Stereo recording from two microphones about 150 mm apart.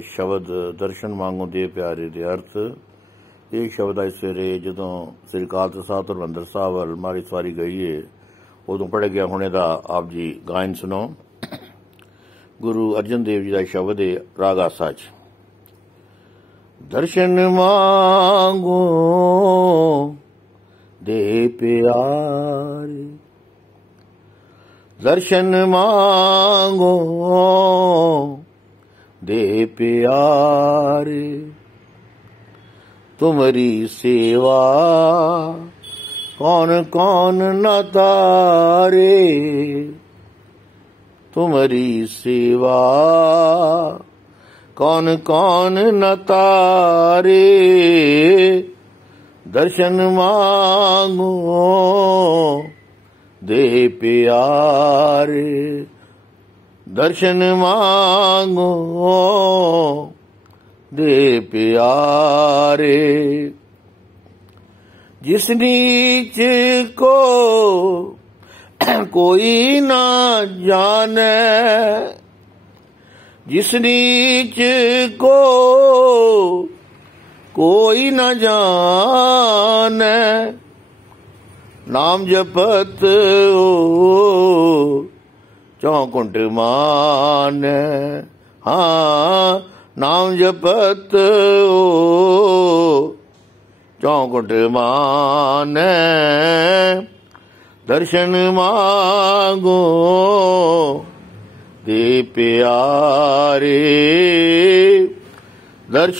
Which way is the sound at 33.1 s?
10° right (ahead or behind).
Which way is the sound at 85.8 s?
15° right (ahead or behind).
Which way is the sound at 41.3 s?
10° right (ahead or behind).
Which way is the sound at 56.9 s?
10° right (ahead or behind).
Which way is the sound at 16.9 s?
10° right (ahead or behind).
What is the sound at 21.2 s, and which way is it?
Mantra, 10° right (ahead or behind).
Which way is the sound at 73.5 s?
10° right (ahead or behind).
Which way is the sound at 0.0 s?
15° right (ahead or behind).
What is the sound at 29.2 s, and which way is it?
Mantra, 10° right (ahead or behind).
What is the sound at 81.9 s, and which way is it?
Speech, 15° right (ahead or behind).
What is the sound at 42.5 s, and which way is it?
Mantra, 10° right (ahead or behind).